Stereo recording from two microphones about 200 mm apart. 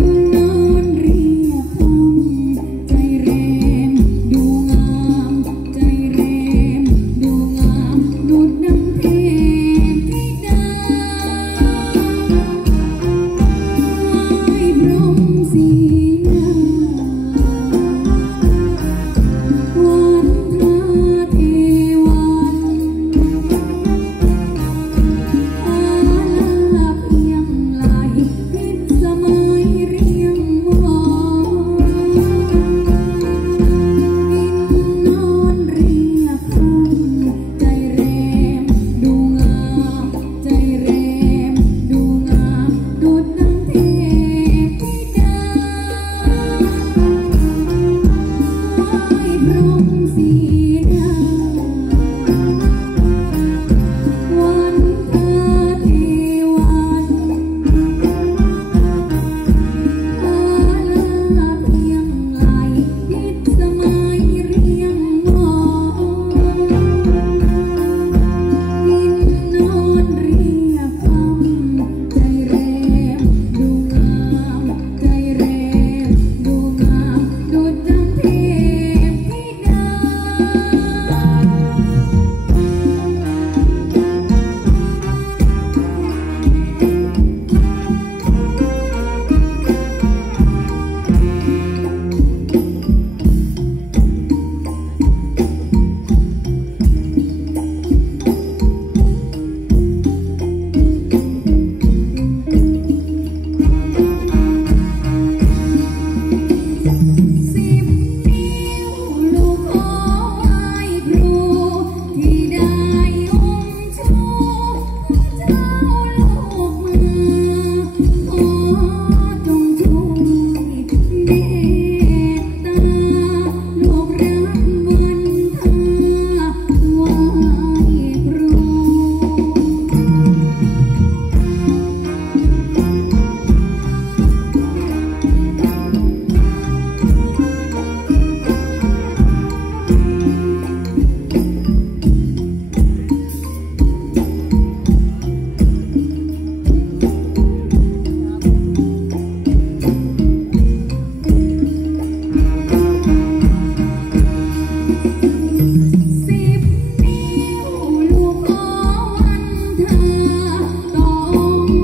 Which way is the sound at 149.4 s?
40° right (ahead or behind).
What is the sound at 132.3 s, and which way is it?
Music, 40° right (ahead or behind).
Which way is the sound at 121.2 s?
40° right (ahead or behind).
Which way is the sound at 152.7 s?
40° right (ahead or behind).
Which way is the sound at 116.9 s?
40° right (ahead or behind).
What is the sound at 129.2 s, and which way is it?
Music, 40° right (ahead or behind).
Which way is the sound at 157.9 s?
40° right (ahead or behind).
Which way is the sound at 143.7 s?
40° right (ahead or behind).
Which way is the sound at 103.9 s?
40° right (ahead or behind).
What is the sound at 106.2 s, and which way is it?
Music, 40° right (ahead or behind).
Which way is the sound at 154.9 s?
40° right (ahead or behind).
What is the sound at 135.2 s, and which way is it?
Music, 40° right (ahead or behind).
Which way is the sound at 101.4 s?
40° right (ahead or behind).